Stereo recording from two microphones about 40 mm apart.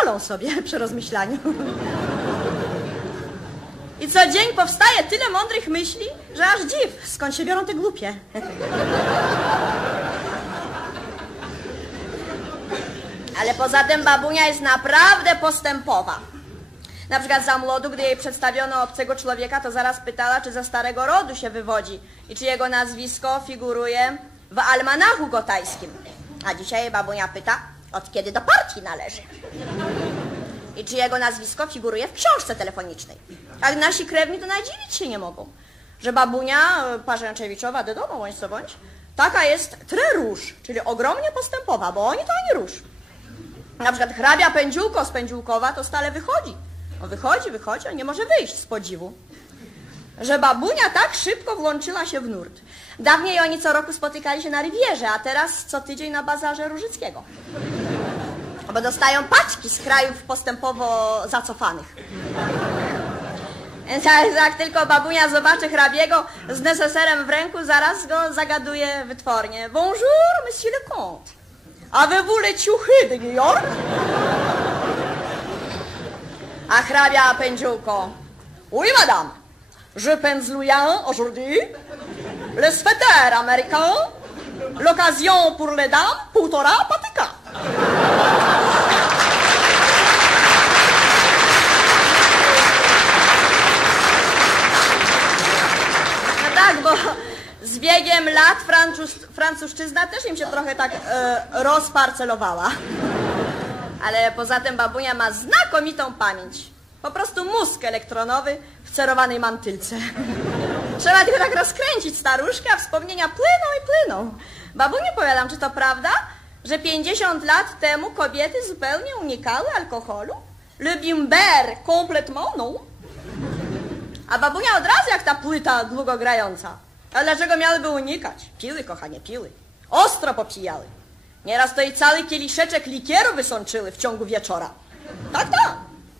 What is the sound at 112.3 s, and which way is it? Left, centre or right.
A woman's voice, centre.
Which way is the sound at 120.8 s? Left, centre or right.
Centre.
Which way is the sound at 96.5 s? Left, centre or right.
Centre.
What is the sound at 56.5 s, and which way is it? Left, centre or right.
A woman's voice, centre.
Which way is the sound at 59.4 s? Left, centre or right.
Right.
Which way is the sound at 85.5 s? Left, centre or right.
Centre.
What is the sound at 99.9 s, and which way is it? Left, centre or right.
A woman's voice, centre.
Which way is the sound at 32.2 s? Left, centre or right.
Centre.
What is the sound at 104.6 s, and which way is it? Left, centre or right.
A woman's voice, centre.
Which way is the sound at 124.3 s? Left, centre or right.
Centre.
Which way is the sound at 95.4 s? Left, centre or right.
Centre.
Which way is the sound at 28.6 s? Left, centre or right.
Centre.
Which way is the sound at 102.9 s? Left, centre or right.
Centre.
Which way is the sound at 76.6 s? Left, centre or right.
Centre.